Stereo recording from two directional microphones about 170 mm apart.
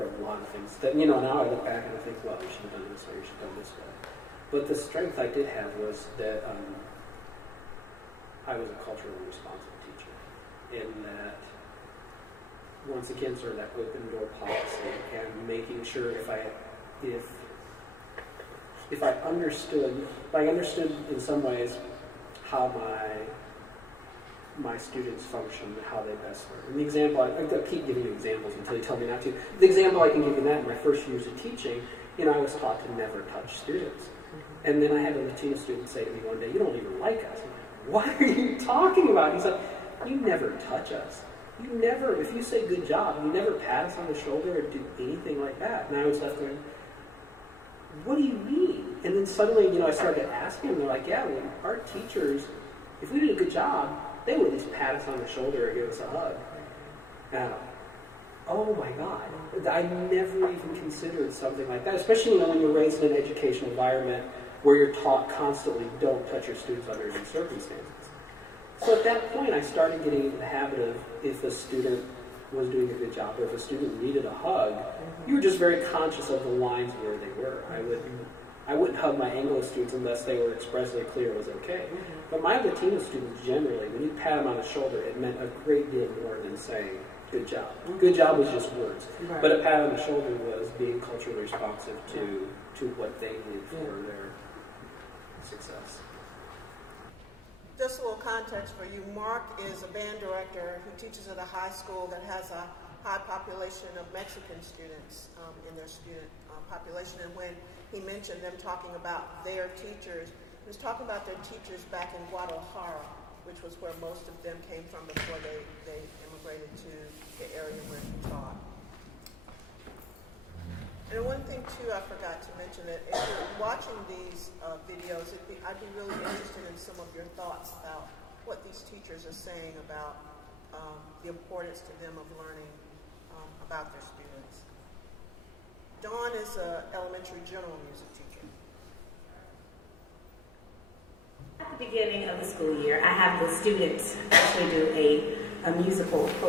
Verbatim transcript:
A lot of things that, you know, now I look back and I think, well, you should have done this way, you should have done this way. But the strength I did have was that um, I was a culturally responsive teacher, in that, once again, sort of that open door policy and making sure if I, if, if I understood, if I understood in some ways how my my students function, how they best learn. And the example, I, I keep giving you examples until you tell me not to. The example I can give you that in my first years of teaching, you know, I was taught to never touch students. And then I had a Latino student say to me one day, "You don't even like us." I'm like, "What are you talking about?" He's like, "You never touch us. You never, if you say good job, you never pat us on the shoulder or do anything like that." And I was left going, "What do you mean?" And then suddenly, you know, I started asking them, they're like, "Yeah, well, our teachers, if we did a good job, they would at least pat us on the shoulder or give us a hug." Now, oh my God, I never even considered something like that, especially, you know, when you're raised in an educational environment where you're taught constantly, don't touch your students under any circumstances. So at that point, I started getting into the habit of, if a student was doing a good job, or if a student needed a hug, you were just very conscious of the lines where they were. I would, I wouldn't hug my Anglo students unless they were expressly clear it was okay. But my Latino students, generally, when you pat them on the shoulder, it meant a great deal more than saying, good job. Good job was just words. Right. But a pat on the shoulder was being culturally responsive to, to what they need for yeah. their success. Just a little context for you. Mark is a band director who teaches at a high school that has a high population of Mexican students um, in their student uh, population. And when he mentioned them talking about their teachers, he was talking about their teachers back in Guadalajara, which was where most of them came from before they, they immigrated to the area where he taught. And one thing, too, I forgot to mention, that if you're watching these uh, videos, it'd be, I'd be really interested in some of your thoughts about what these teachers are saying about um, the importance to them of learning um, about their students. Dawn is an elementary general music teacher. At the beginning of the school year, I have the students actually do a, a musical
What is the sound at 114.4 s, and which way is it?
Speech, 20° right (ahead or behind).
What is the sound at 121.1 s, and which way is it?
Speech, 20° right (ahead or behind).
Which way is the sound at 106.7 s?
20° right (ahead or behind).